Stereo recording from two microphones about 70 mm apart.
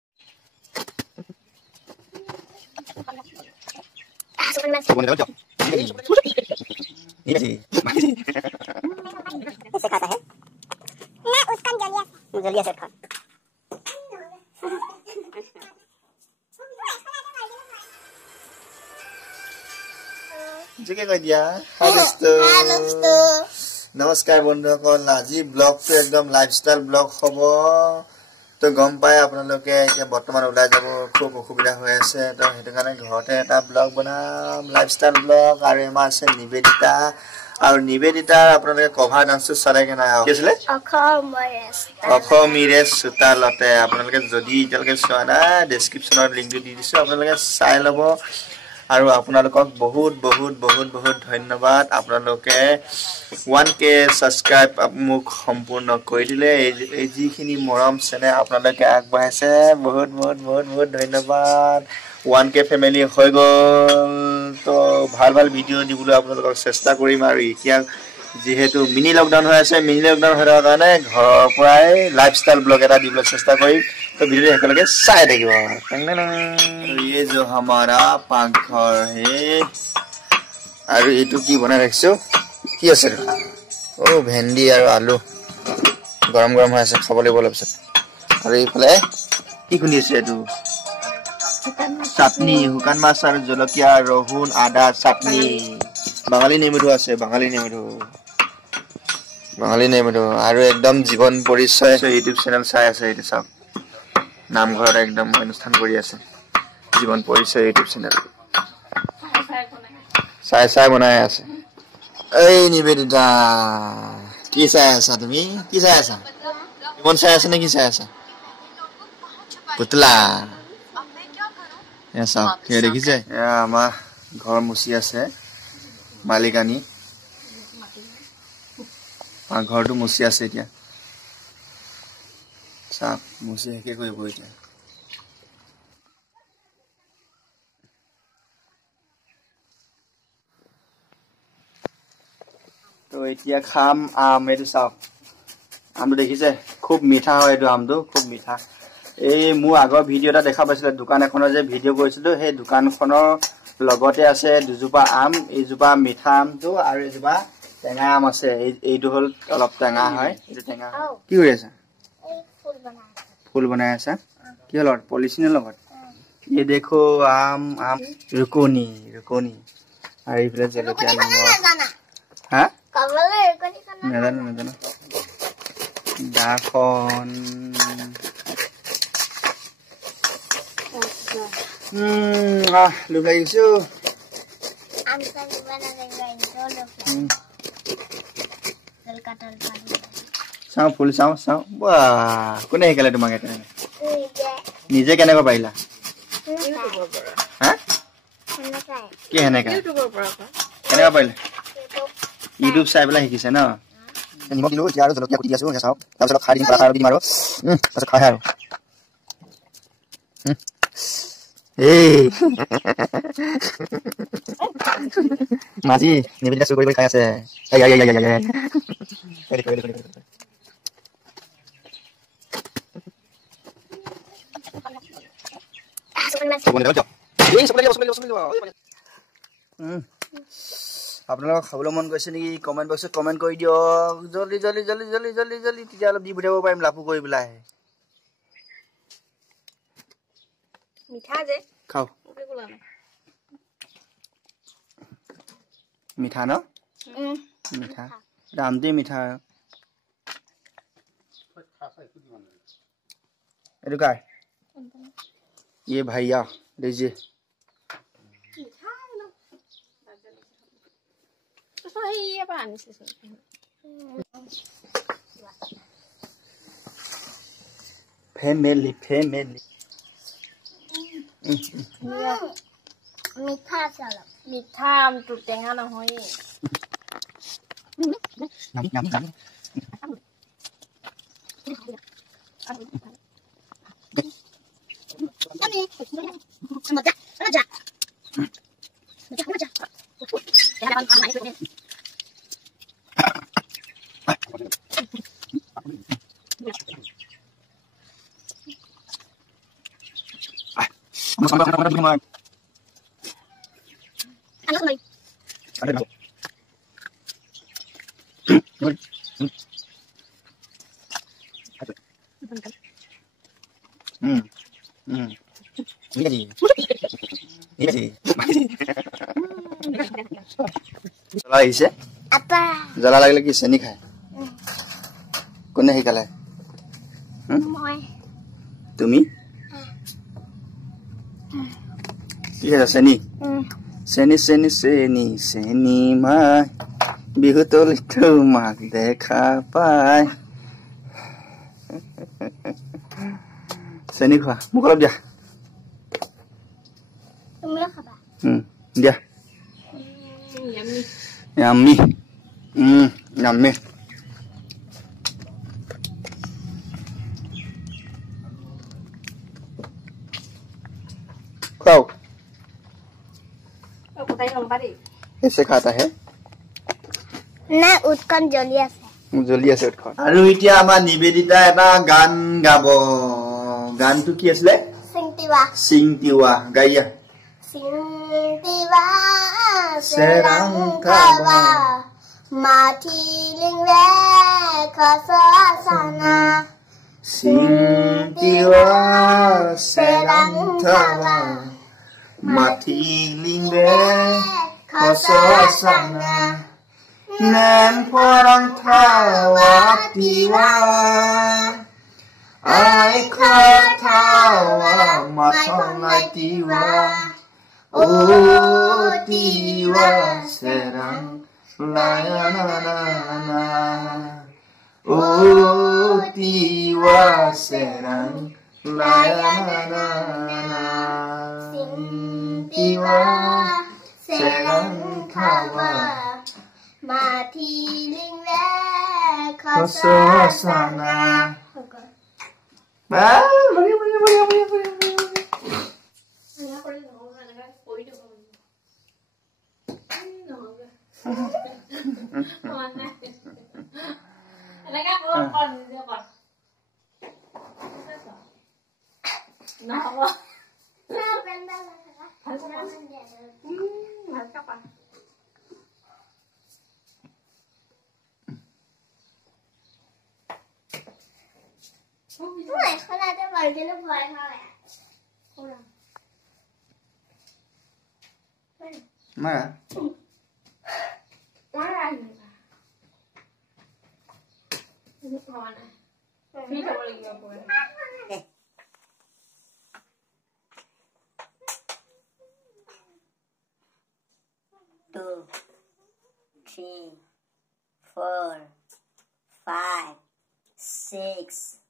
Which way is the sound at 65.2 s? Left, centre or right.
Right.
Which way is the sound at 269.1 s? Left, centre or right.
Right.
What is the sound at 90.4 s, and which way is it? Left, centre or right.
Music, right.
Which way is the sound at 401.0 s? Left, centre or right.
Left.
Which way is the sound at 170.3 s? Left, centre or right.
Right.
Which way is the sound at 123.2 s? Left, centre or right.
Right.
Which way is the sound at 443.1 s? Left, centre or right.
Right.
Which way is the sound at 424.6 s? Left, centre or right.
Left.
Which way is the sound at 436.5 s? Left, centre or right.
Right.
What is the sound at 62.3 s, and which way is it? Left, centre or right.
Speech, right.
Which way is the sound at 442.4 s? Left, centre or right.
Right.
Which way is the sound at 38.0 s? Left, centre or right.
Right.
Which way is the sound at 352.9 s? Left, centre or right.
Left.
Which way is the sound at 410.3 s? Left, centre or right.
Left.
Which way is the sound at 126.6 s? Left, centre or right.
Left.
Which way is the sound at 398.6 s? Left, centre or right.
Left.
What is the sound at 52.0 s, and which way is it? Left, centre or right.
A man's voice, right.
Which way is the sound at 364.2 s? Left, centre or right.
Left.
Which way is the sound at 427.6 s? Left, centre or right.
Right.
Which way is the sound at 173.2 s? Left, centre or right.
Right.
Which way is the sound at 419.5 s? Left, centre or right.
Left.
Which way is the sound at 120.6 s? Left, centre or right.
Left.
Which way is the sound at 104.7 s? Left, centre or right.
Right.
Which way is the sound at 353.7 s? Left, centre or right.
Left.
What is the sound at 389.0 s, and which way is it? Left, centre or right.
Female singing, left.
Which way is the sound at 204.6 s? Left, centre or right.
Right.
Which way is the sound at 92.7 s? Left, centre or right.
Right.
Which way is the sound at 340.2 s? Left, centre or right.
Left.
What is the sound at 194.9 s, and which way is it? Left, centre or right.
Speech, centre.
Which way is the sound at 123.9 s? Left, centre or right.
Left.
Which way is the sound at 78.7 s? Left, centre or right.
Right.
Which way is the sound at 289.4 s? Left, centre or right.
Centre.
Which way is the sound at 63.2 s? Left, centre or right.
Right.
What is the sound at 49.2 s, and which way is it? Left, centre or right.
A man's voice, right.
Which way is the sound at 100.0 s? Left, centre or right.
Right.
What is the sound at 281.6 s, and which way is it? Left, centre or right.
Speech, right.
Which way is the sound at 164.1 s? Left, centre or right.
Centre.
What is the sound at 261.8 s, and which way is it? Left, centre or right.
A child's voice, right.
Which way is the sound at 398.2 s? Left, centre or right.
Left.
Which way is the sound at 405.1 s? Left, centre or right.
Left.